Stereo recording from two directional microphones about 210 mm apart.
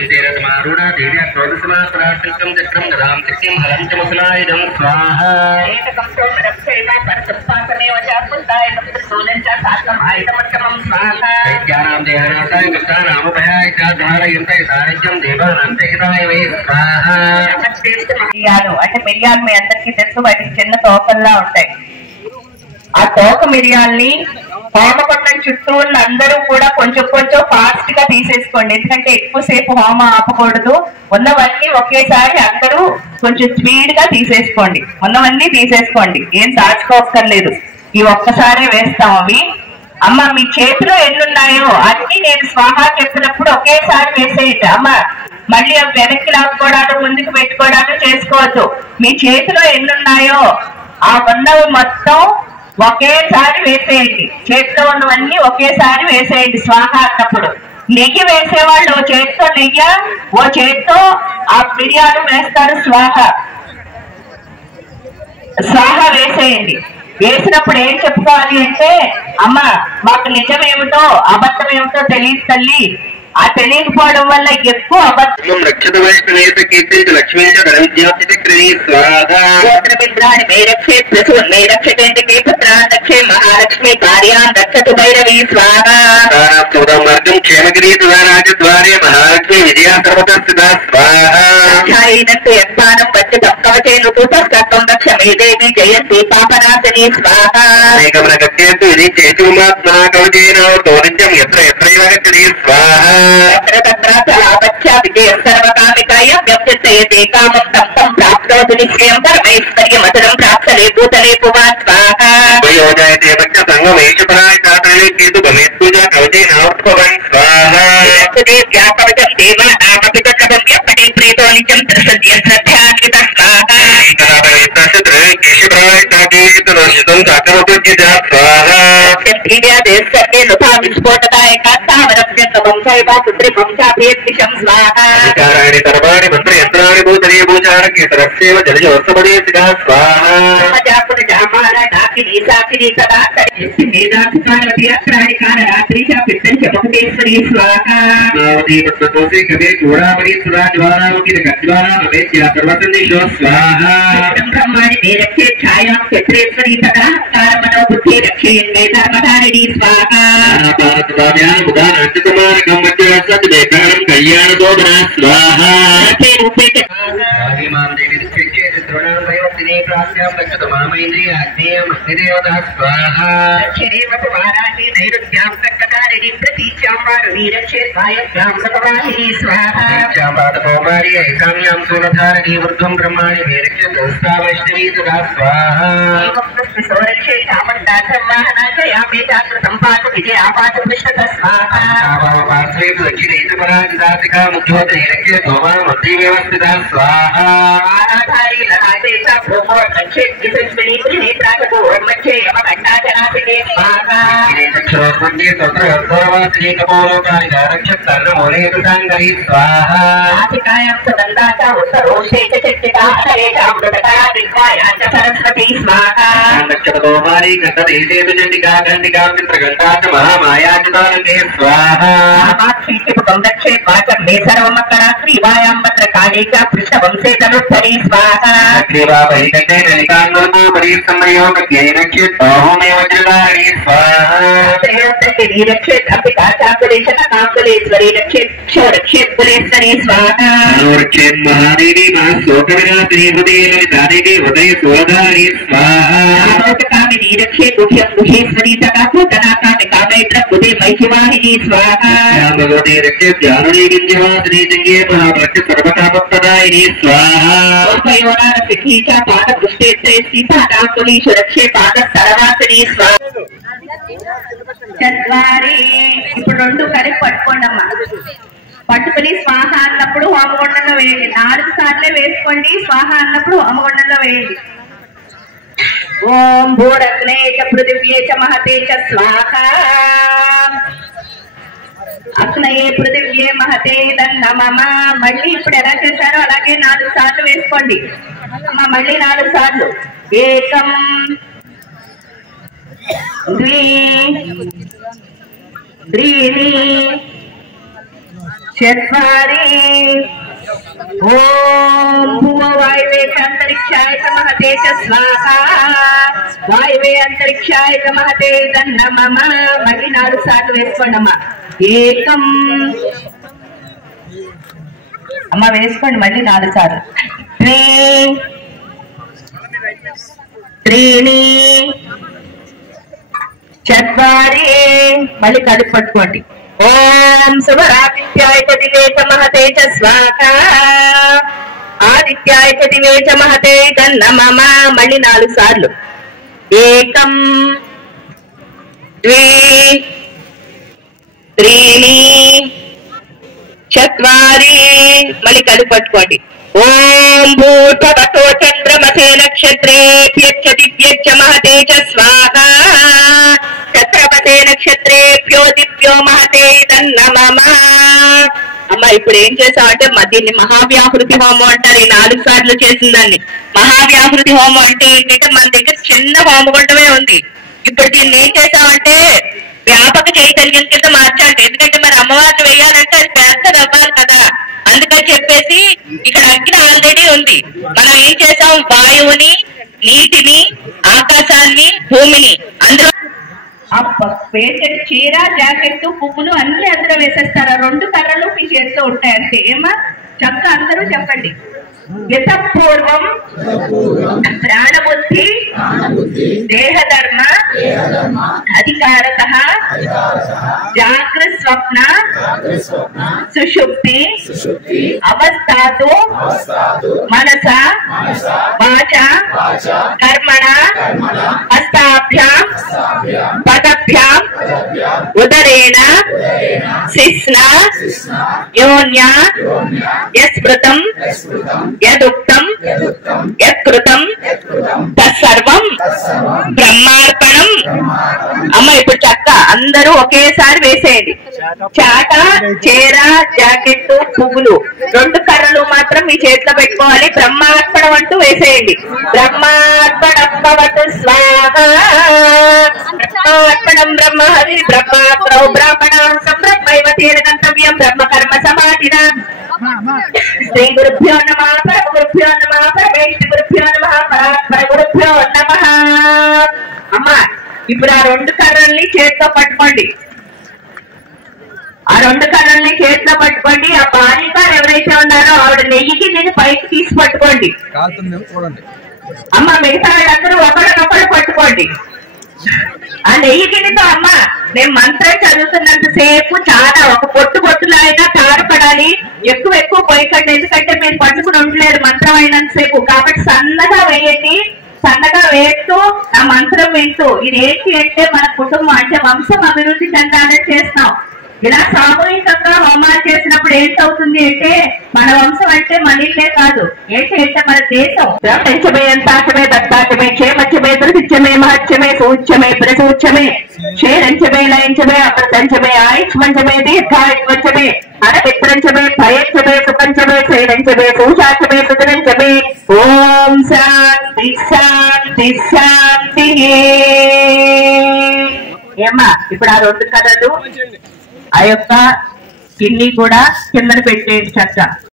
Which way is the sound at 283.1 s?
55° right (ahead or behind).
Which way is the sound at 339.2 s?
50° right (ahead or behind).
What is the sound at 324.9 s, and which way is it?
Mantra, 60° right (ahead or behind).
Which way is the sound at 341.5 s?
40° right (ahead or behind).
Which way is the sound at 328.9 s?
60° right (ahead or behind).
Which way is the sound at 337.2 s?
55° right (ahead or behind).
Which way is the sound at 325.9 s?
50° right (ahead or behind).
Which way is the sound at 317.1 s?
60° right (ahead or behind).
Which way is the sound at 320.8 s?
55° right (ahead or behind).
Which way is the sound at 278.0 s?
55° right (ahead or behind).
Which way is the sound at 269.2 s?
55° right (ahead or behind).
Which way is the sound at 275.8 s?
55° right (ahead or behind).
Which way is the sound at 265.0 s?
55° right (ahead or behind).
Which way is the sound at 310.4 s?
55° right (ahead or behind).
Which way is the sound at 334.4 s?
50° right (ahead or behind).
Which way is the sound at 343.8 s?
40° right (ahead or behind).